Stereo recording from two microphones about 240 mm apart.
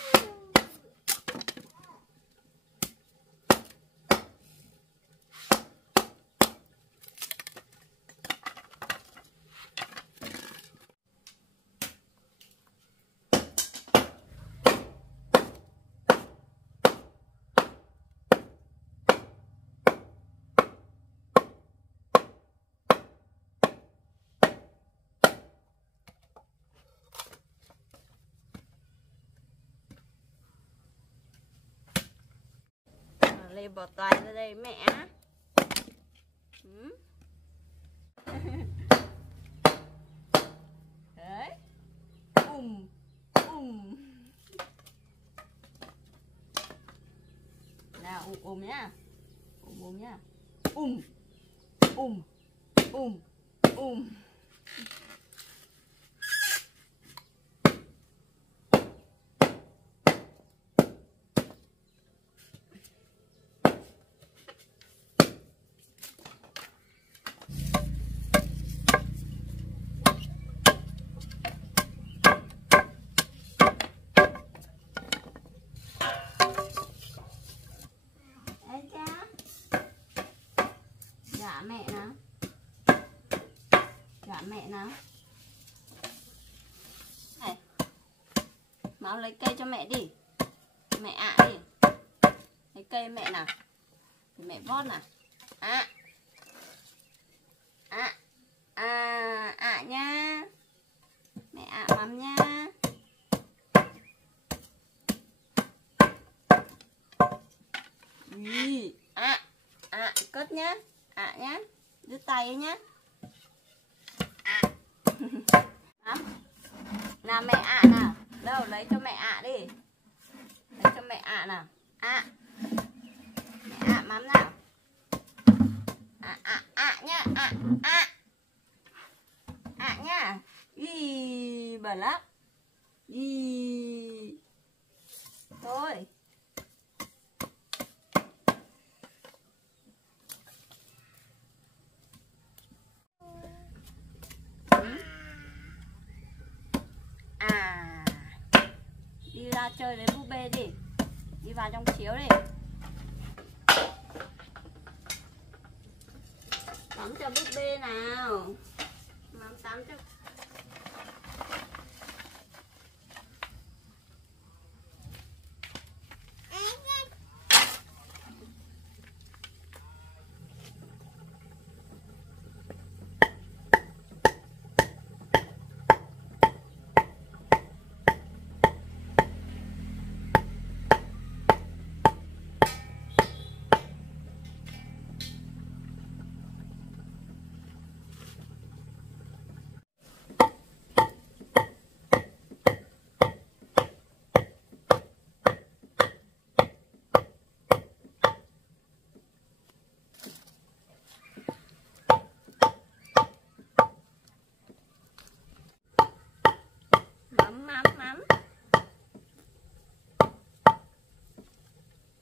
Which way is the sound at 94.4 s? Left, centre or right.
Centre.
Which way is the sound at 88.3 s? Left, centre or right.
Centre.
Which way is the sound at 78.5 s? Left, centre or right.
Centre.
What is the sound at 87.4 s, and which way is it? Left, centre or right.
Bouncing, centre.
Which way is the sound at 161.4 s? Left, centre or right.
Centre.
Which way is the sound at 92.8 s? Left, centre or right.
Centre.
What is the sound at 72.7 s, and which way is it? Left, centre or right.
Clock, centre.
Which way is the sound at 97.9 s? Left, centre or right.
Centre.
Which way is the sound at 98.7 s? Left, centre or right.
Centre.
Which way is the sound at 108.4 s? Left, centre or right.
Centre.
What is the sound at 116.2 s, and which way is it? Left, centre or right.
Rub, centre.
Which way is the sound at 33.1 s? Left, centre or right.
Centre.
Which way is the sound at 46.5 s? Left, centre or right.
Centre.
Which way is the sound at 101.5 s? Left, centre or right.
Centre.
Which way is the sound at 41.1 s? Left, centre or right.
Centre.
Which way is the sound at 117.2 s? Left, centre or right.
Centre.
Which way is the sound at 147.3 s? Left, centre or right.
Centre.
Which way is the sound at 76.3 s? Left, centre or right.
Centre.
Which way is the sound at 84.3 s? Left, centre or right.
Centre.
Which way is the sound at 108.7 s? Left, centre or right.
Centre.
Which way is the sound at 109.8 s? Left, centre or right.
Centre.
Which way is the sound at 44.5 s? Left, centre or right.
Centre.